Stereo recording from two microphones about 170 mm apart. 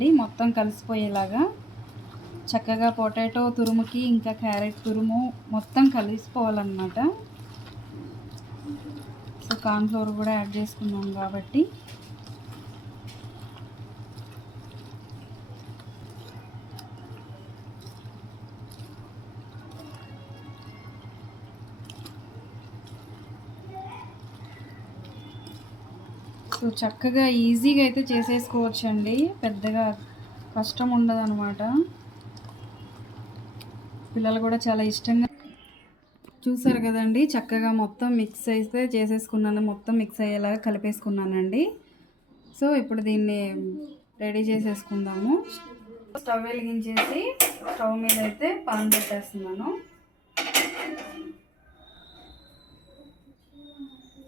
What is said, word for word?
మొత్తం కలిసిపోయేలాగా చక్కగా పొటాటో తురుముకి ఇంకా క్యారెట్ తురుము మొత్తం కలిసిపోవాలన్నమాట. సో కార్న్ఫ్లోర్ కూడా యాడ్ చేసుకున్నాం కాబట్టి సో చక్కగా ఈజీగా అయితే చేసేసుకోవచ్చు అండి, పెద్దగా కష్టం ఉండదు అనమాట. పిల్లలు కూడా చాలా ఇష్టంగా చూసారు కదండి. చక్కగా మొత్తం మిక్స్ అయితే చేసేసుకున్నాను, మొత్తం మిక్స్ అయ్యేలాగా కలిపేసుకున్నానండి. సో ఇప్పుడు దీన్ని రెడీ చేసేసుకుందాము. స్టవ్ వెలిగించేసి స్టవ్ మీద అయితే పాన్ పెట్టేస్తున్నాను.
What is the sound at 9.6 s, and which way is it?
A woman's voice, 25° left (ahead or behind).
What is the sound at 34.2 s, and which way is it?
A woman's voice, 35° left (ahead or behind).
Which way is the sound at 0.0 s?
30° left (ahead or behind).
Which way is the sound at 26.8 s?
45° left (ahead or behind).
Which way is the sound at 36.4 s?
60° left (ahead or behind).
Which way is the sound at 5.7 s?
30° left (ahead or behind).